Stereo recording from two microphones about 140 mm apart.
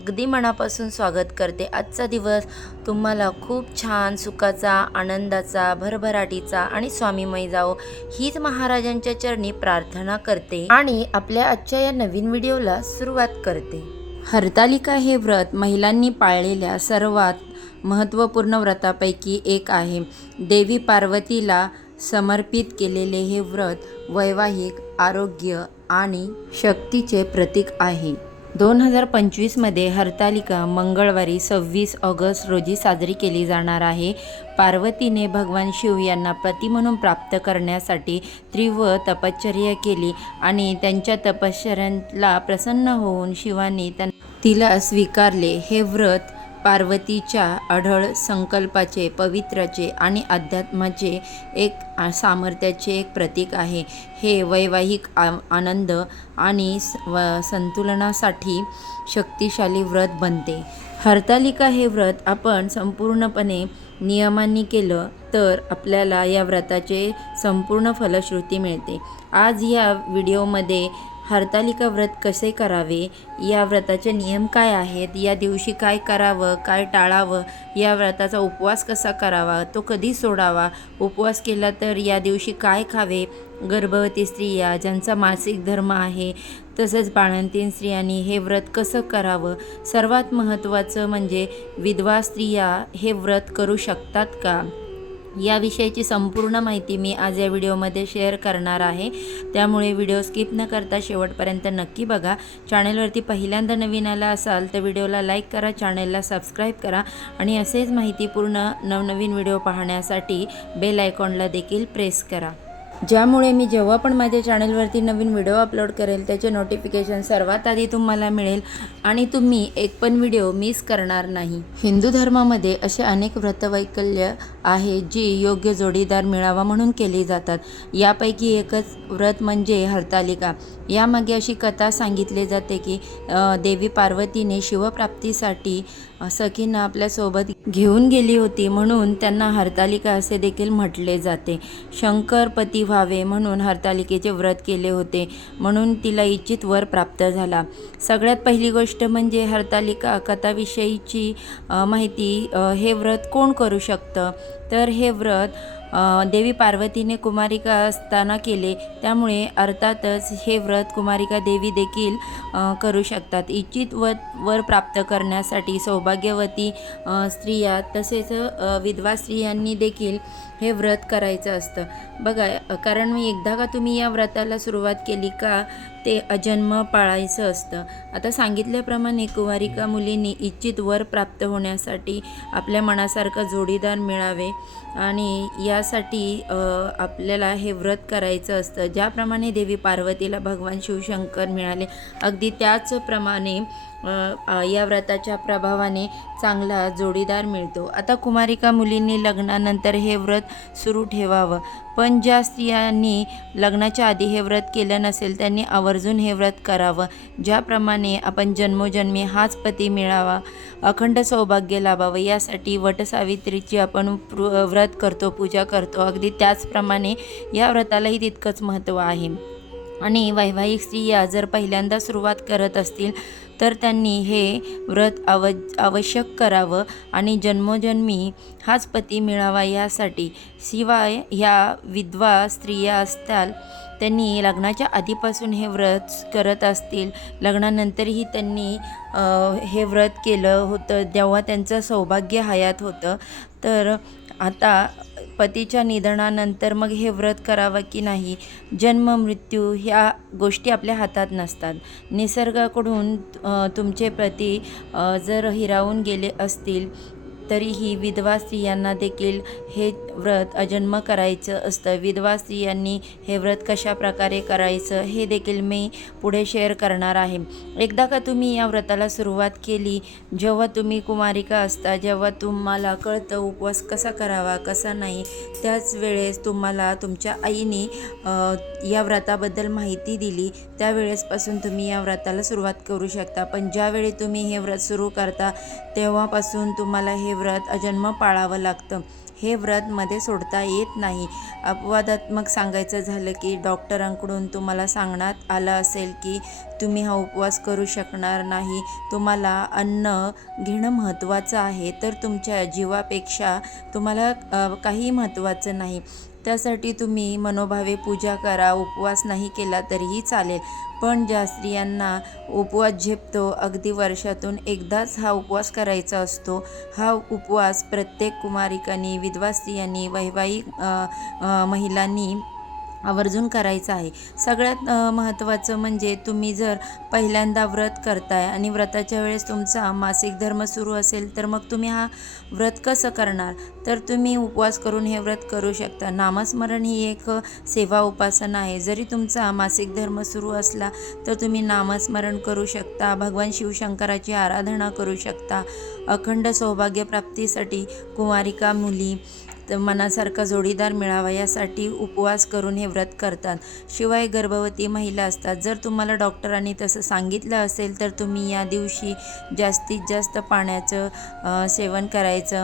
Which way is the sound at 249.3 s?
60° left (ahead or behind).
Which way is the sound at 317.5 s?
45° left (ahead or behind).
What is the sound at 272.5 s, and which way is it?
A woman's voice, 30° left (ahead or behind).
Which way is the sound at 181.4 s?
40° left (ahead or behind).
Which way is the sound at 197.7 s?
90° left.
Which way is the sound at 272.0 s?
55° left (ahead or behind).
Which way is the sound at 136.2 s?
40° left (ahead or behind).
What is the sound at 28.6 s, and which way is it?
A woman's voice, 40° left (ahead or behind).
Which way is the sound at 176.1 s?
55° left (ahead or behind).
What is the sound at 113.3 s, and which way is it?
A woman's voice, 30° left (ahead or behind).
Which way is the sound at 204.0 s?
55° left (ahead or behind).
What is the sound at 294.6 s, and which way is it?
Speech, 45° left (ahead or behind).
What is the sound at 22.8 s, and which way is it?
Speech, 40° left (ahead or behind).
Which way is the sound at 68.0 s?
40° left (ahead or behind).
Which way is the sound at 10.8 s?
25° left (ahead or behind).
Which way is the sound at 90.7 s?
45° left (ahead or behind).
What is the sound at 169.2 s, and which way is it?
A woman's voice, 30° left (ahead or behind).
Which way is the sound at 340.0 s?
45° left (ahead or behind).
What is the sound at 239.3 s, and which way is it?
Speech, 65° left (ahead or behind).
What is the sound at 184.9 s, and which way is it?
Music, 45° left (ahead or behind).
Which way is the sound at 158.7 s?
45° left (ahead or behind).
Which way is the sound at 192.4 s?
40° left (ahead or behind).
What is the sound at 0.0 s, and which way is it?
A woman's voice, 5° left (ahead or behind).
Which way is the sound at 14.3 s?
30° left (ahead or behind).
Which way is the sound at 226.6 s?
50° left (ahead or behind).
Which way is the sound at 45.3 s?
50° left (ahead or behind).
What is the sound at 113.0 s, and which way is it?
Speech, 30° left (ahead or behind).